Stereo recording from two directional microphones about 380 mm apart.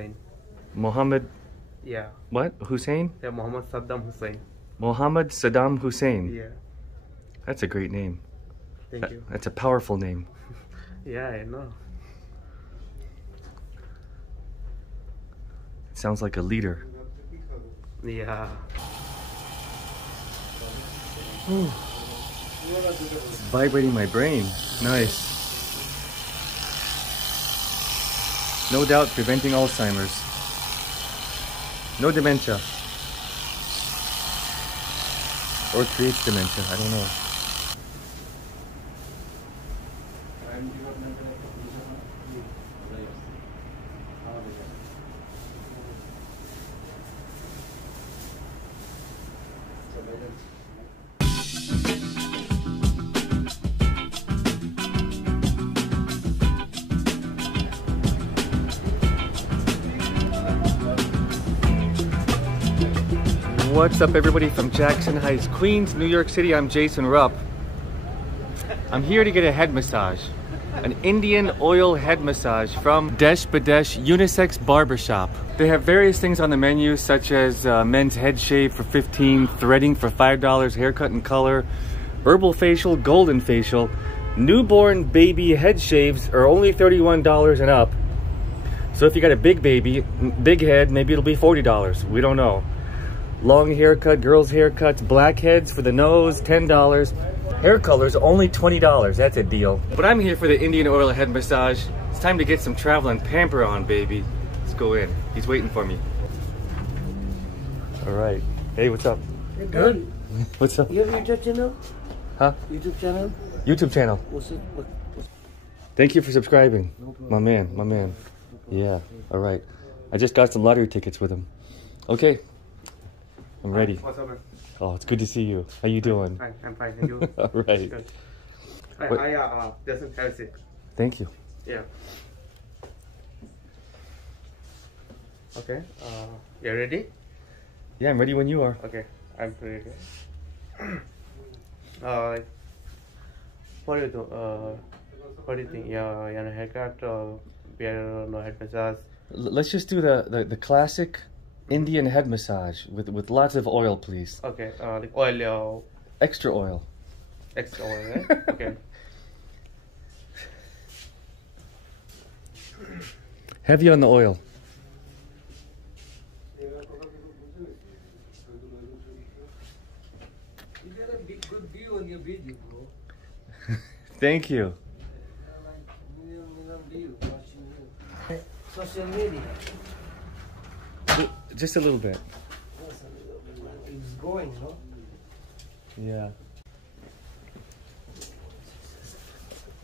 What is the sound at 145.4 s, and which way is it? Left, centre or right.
Speech, centre.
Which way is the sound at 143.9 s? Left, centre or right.
Centre.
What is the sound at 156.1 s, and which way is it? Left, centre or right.
Speech, centre.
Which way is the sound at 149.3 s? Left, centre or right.
Centre.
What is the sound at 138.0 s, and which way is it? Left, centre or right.
Speech, left.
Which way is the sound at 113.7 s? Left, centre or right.
Centre.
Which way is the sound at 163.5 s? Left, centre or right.
Left.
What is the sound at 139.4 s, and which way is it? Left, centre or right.
Speech, centre.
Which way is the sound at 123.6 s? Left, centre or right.
Centre.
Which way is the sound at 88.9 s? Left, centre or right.
Centre.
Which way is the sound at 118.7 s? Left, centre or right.
Centre.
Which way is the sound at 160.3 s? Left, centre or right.
Centre.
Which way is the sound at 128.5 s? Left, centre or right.
Centre.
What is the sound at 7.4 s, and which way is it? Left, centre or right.
Speech, centre.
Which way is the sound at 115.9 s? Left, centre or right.
Left.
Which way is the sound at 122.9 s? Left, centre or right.
Centre.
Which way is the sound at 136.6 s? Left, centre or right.
Centre.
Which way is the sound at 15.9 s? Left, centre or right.
Centre.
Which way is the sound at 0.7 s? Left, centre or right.
Centre.